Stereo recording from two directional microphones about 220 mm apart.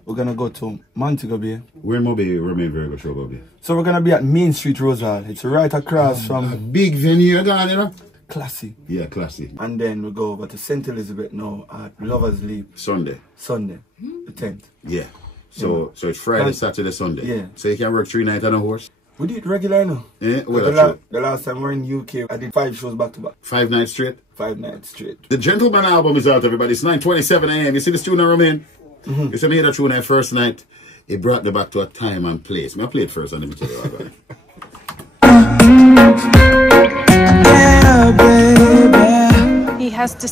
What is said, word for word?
we're going to go to Montego Bay. Where Moby remain very good show, Bobby? So we're going to be at Main Street, Rosal. It's right across um, from... A big venue gone, you know? Classy. Yeah, classy. And then we go over to Saint Elizabeth now at Lovers Leap. Sunday. Sunday, hmm? the tenth. Yeah. So yeah. so it's Friday, and Saturday, Sunday. Yeah. So you can work three nights on a horse? We do it regular now. Yeah, well, the, la the last time we were in U K, I did five shows back to back. Five nights straight? Five nights straight. The Gentleman album is out, everybody. It's nine twenty-seven A M You see this tune I remain? Mm-hmm. You see me hear the tune that first night? It brought me back to a time and place. May I play it first and let me tell you about it. Yeah, baby. He has to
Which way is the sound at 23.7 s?
30° left (ahead or behind).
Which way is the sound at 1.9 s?
45° left (ahead or behind).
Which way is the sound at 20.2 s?
30° left (ahead or behind).